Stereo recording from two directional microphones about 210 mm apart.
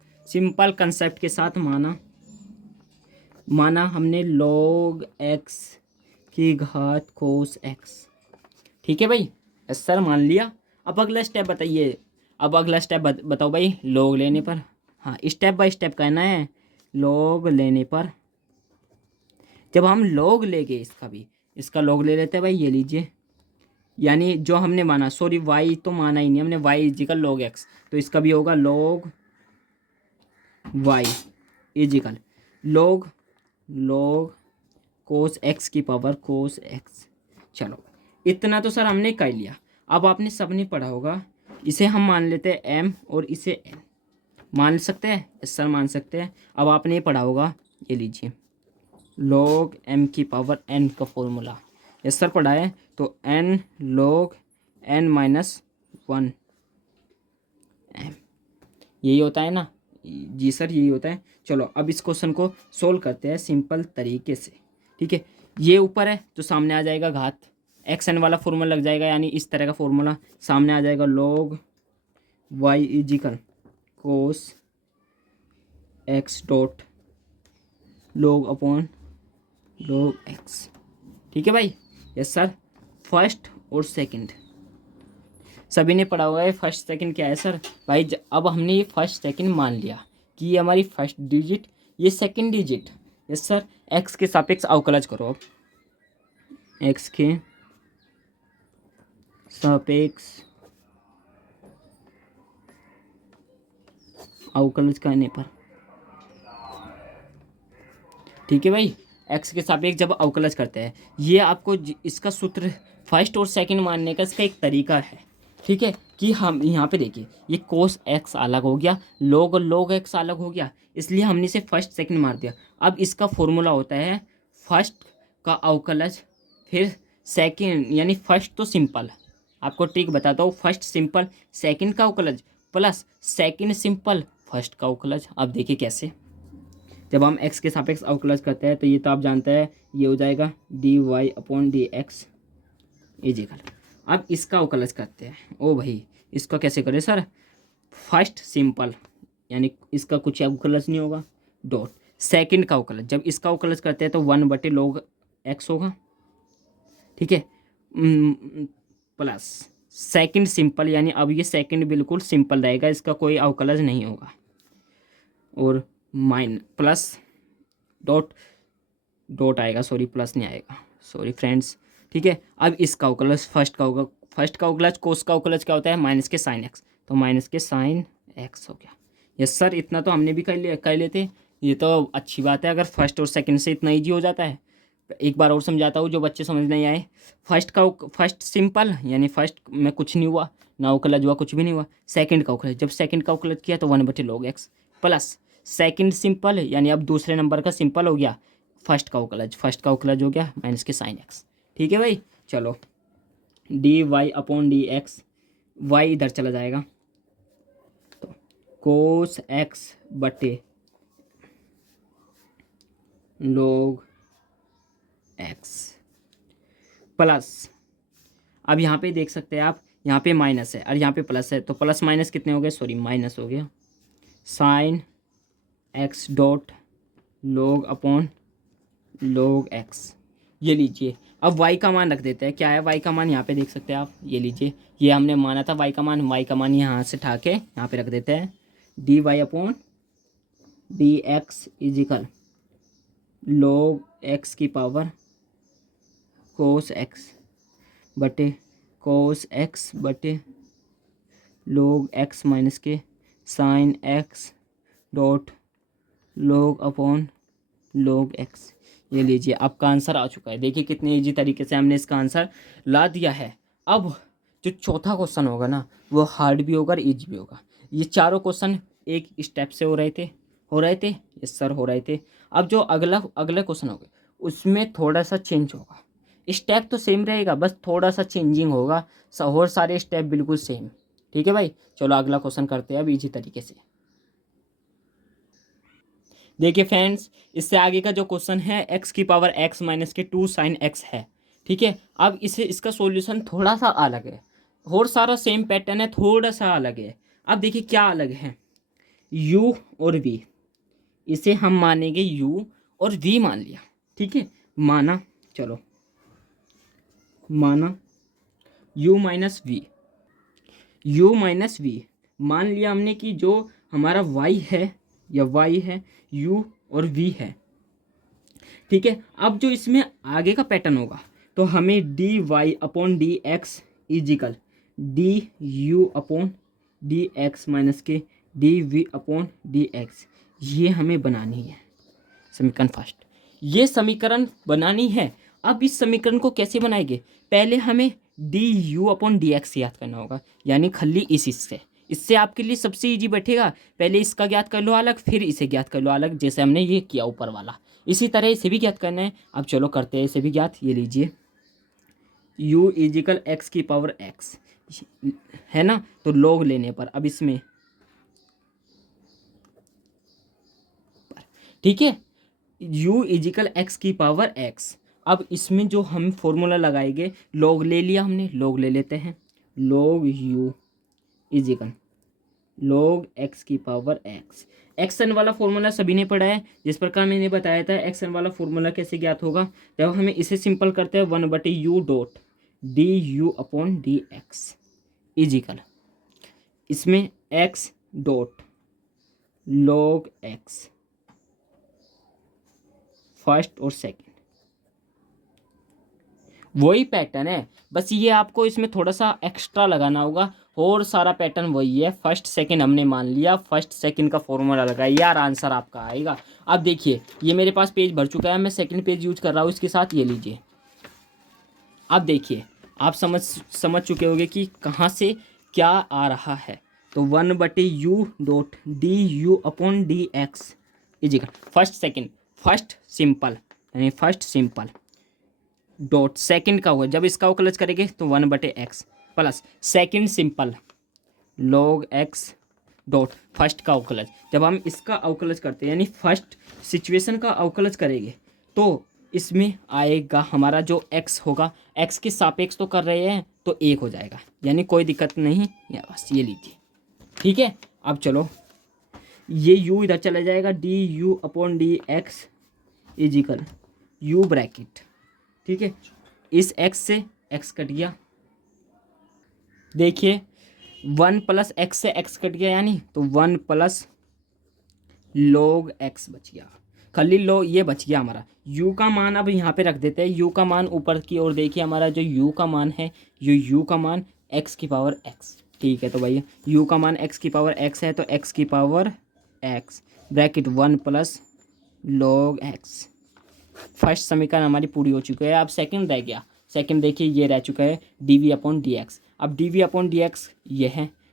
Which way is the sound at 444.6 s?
35° right (ahead or behind).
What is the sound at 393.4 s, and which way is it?
Speech, 35° right (ahead or behind).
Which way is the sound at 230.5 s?
30° right (ahead or behind).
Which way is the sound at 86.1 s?
20° right (ahead or behind).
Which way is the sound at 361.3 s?
35° right (ahead or behind).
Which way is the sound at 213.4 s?
55° right (ahead or behind).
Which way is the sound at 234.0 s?
35° right (ahead or behind).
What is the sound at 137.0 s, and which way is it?
Speech, 55° right (ahead or behind).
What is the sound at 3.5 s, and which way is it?
Speech, 50° right (ahead or behind).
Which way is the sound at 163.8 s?
45° right (ahead or behind).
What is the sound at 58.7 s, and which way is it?
Speech, 30° right (ahead or behind).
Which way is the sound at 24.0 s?
50° right (ahead or behind).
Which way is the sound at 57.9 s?
45° right (ahead or behind).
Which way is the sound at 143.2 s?
50° right (ahead or behind).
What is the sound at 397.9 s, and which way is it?
Speech, 30° right (ahead or behind).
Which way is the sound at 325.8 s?
45° right (ahead or behind).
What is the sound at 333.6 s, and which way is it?
Speech, 20° right (ahead or behind).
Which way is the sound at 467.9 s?
40° right (ahead or behind).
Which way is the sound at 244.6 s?
45° right (ahead or behind).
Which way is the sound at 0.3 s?
40° right (ahead or behind).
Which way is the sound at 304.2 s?
55° right (ahead or behind).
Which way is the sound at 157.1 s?
50° right (ahead or behind).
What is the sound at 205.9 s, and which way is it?
Speech, 45° right (ahead or behind).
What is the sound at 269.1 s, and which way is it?
Speech, 40° right (ahead or behind).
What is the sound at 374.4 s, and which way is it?
Speech, 45° right (ahead or behind).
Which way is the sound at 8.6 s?
30° right (ahead or behind).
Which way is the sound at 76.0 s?
50° right (ahead or behind).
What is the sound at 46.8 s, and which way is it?
Speech, 40° right (ahead or behind).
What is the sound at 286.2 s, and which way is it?
Speech, 30° right (ahead or behind).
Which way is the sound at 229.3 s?
40° right (ahead or behind).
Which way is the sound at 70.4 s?
50° right (ahead or behind).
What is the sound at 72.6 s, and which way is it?
Speech, 50° right (ahead or behind).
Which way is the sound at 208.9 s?
45° right (ahead or behind).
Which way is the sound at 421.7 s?
30° right (ahead or behind).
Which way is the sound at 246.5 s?
45° right (ahead or behind).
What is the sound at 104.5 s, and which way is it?
Speech, 45° right (ahead or behind).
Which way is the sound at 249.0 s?
45° right (ahead or behind).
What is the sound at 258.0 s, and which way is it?
Speech, 45° right (ahead or behind).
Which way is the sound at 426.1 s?
55° right (ahead or behind).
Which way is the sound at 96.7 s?
45° right (ahead or behind).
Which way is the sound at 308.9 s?
60° right (ahead or behind).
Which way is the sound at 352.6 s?
45° right (ahead or behind).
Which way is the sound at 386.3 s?
40° right (ahead or behind).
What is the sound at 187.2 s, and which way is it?
Speech, 45° right (ahead or behind).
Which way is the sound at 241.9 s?
45° right (ahead or behind).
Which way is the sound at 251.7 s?
45° right (ahead or behind).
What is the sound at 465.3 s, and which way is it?
Speech, 45° right (ahead or behind).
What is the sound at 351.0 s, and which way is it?
Speech, 40° right (ahead or behind).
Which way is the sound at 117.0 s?
25° right (ahead or behind).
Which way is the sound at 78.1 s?
45° right (ahead or behind).